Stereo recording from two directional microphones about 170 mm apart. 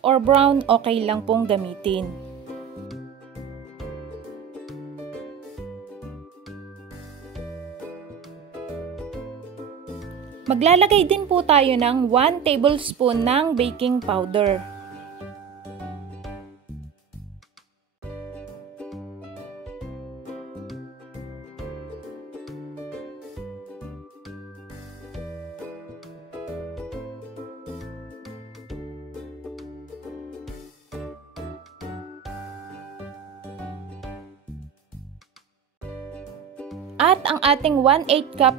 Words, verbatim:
or brown, okay lang pong gamitin. Maglalagay din po tayo ng one tablespoon ng baking powder. At ang ating one eighth cup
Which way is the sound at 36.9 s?
35° right (ahead or behind).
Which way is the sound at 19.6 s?
Centre (ahead or behind).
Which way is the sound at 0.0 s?
35° right (ahead or behind).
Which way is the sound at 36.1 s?
5° left (ahead or behind).